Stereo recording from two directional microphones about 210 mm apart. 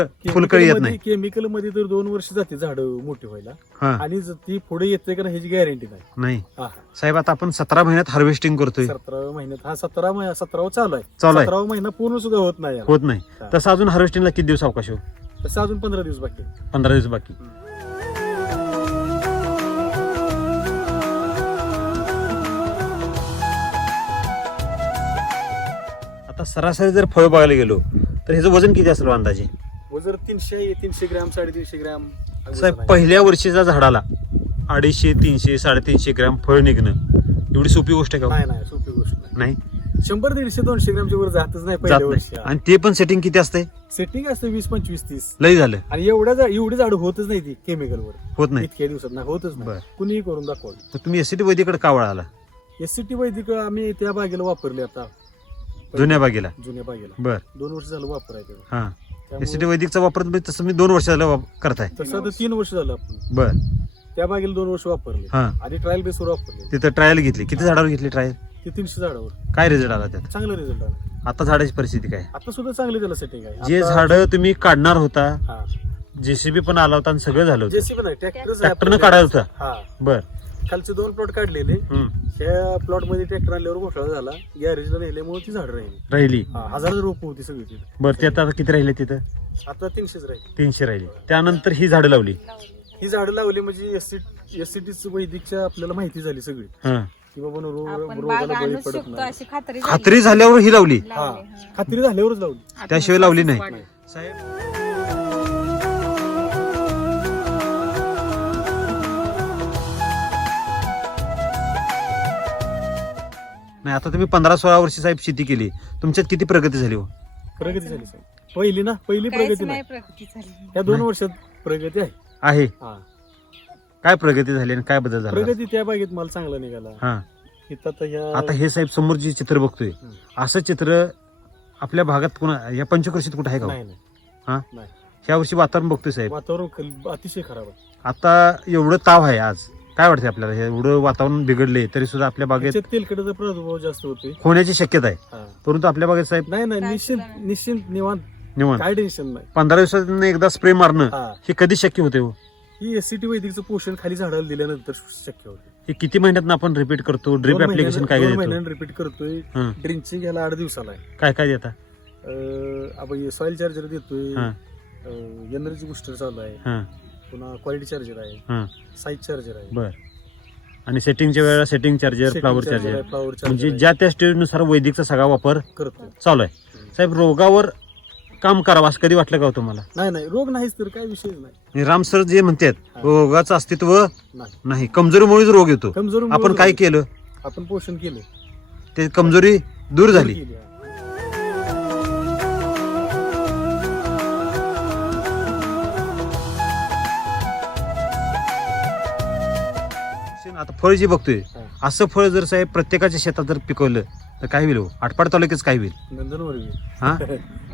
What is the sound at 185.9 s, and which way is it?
Speech, 10° right (ahead or behind).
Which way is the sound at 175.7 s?
15° right (ahead or behind).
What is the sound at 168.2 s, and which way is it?
Speech, 5° left (ahead or behind).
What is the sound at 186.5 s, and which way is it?
Speech, centre (ahead or behind).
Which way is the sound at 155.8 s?
5° left (ahead or behind).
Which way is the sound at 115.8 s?
5° right (ahead or behind).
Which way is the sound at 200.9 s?
Centre (ahead or behind).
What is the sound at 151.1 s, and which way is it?
Speech, 10° right (ahead or behind).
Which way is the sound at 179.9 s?
15° right (ahead or behind).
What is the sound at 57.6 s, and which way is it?
A man's voice, 10° right (ahead or behind).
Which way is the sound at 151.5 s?
Centre (ahead or behind).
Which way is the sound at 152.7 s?
10° right (ahead or behind).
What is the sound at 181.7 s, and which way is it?
Speech, centre (ahead or behind).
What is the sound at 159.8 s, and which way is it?
Speech, 10° right (ahead or behind).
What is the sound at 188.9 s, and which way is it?
Speech, centre (ahead or behind).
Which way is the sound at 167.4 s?
15° right (ahead or behind).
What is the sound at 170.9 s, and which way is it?
Speech, 10° left (ahead or behind).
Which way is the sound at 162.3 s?
10° right (ahead or behind).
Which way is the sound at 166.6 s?
5° left (ahead or behind).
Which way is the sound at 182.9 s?
10° right (ahead or behind).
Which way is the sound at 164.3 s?
5° left (ahead or behind).